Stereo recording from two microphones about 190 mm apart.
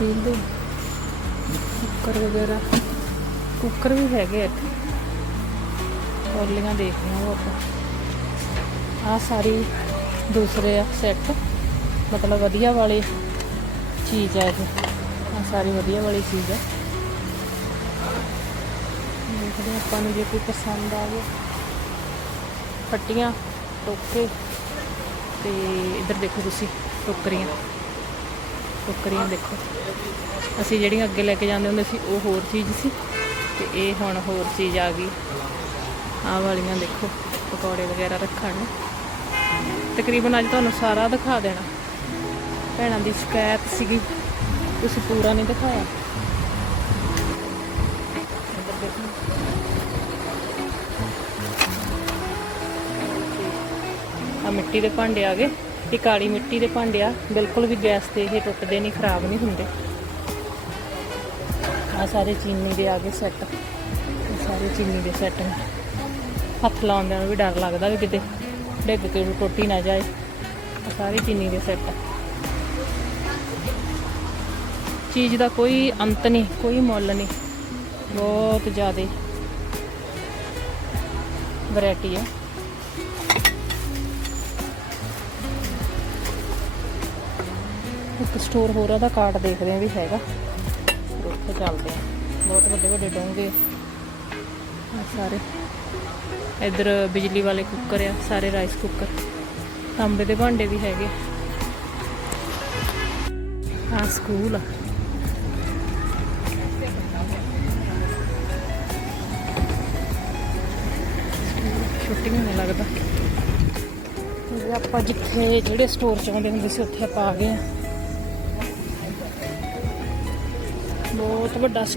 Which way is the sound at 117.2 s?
25° right (ahead or behind).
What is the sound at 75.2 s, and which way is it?
Speech, 5° right (ahead or behind).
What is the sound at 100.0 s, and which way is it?
Speech, 5° right (ahead or behind).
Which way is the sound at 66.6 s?
Centre (ahead or behind).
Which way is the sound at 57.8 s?
Centre (ahead or behind).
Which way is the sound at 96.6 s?
Centre (ahead or behind).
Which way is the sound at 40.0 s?
Centre (ahead or behind).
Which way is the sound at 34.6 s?
5° right (ahead or behind).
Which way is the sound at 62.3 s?
15° right (ahead or behind).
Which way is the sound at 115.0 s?
20° right (ahead or behind).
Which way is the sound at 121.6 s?
30° right (ahead or behind).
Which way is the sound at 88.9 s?
20° right (ahead or behind).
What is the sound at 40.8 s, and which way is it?
Speech, centre (ahead or behind).